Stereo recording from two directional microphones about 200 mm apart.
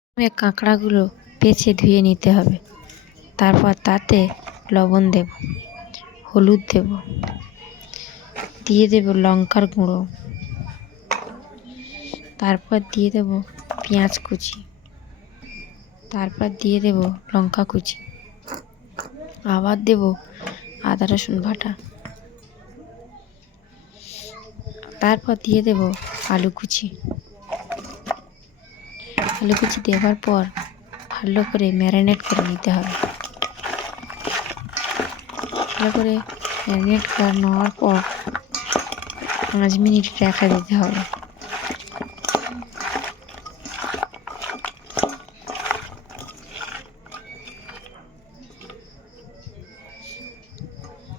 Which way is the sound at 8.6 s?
35° left (ahead or behind).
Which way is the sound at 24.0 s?
30° left (ahead or behind).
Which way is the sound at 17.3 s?
40° left (ahead or behind).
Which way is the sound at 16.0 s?
40° left (ahead or behind).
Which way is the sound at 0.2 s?
45° left (ahead or behind).